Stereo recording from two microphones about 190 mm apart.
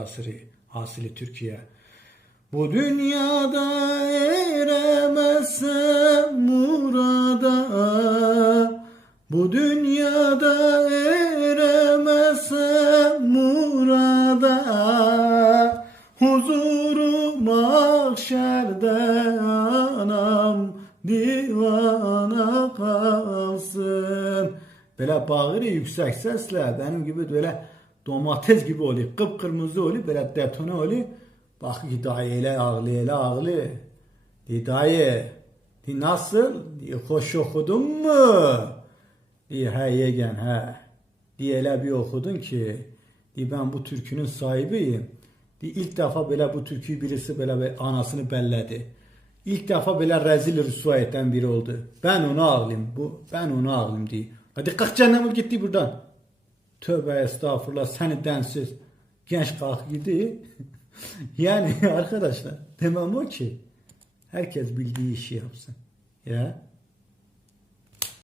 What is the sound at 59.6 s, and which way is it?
Speech, 15° left (ahead or behind).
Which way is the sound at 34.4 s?
20° left (ahead or behind).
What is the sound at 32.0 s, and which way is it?
Mantra, 20° left (ahead or behind).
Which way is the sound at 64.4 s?
10° left (ahead or behind).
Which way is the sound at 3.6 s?
55° right (ahead or behind).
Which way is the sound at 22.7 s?
15° left (ahead or behind).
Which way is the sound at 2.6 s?
10° left (ahead or behind).